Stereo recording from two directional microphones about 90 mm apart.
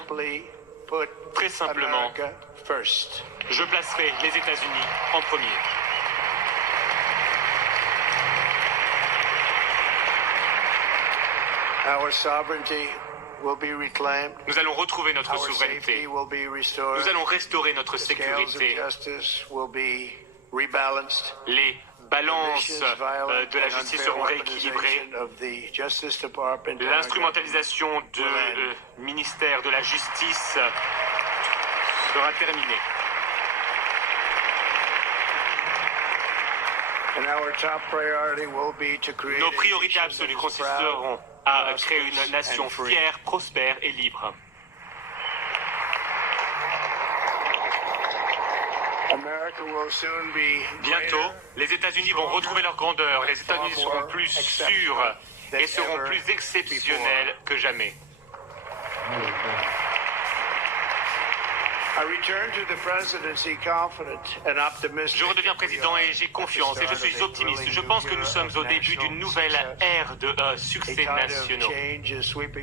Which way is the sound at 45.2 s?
25° right (ahead or behind).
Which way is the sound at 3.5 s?
35° right (ahead or behind).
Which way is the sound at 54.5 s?
25° right (ahead or behind).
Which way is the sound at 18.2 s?
30° right (ahead or behind).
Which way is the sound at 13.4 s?
30° right (ahead or behind).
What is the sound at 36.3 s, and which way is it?
A man's voice, 25° right (ahead or behind).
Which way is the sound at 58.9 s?
25° right (ahead or behind).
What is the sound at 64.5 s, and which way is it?
A man's voice, 25° right (ahead or behind).